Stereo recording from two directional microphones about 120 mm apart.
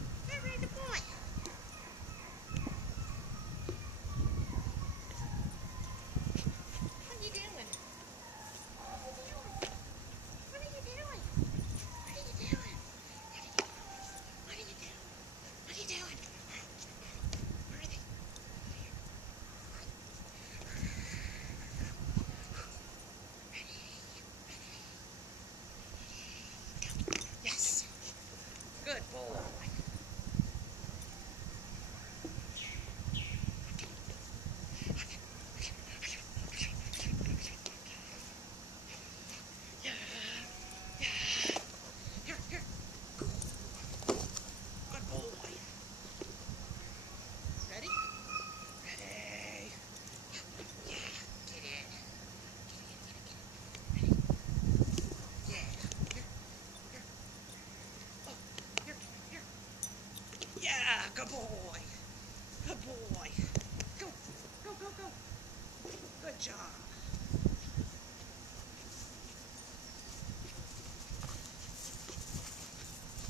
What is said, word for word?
Good boy. Yeah, yeah. Here, here. Good boy. Ready? Ready. Yeah, get in. Get in, get in, get in. Ready? Yeah. Here, here. Oh. Here, here. Yeah, good boy. Good boy. Go, go, go, go. Good job.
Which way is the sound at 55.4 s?
Centre (ahead or behind).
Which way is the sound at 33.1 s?
20° left (ahead or behind).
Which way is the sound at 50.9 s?
5° right (ahead or behind).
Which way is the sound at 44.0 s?
5° left (ahead or behind).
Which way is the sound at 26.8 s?
5° right (ahead or behind).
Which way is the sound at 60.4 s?
5° right (ahead or behind).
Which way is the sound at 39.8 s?
5° right (ahead or behind).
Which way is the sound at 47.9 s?
25° right (ahead or behind).